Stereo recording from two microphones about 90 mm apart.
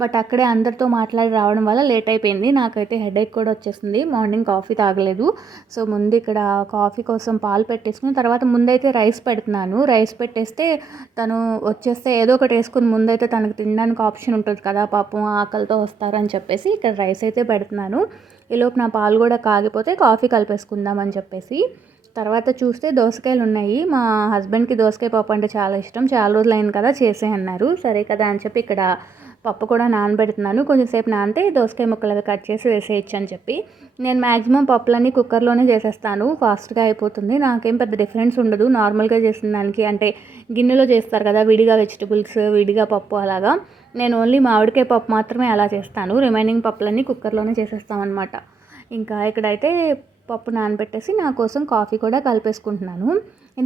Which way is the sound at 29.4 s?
25° right (ahead or behind).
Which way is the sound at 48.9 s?
25° right (ahead or behind).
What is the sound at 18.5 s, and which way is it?
A woman's voice, 25° right (ahead or behind).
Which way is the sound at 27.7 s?
55° right (ahead or behind).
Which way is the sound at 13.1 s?
35° right (ahead or behind).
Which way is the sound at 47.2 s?
35° right (ahead or behind).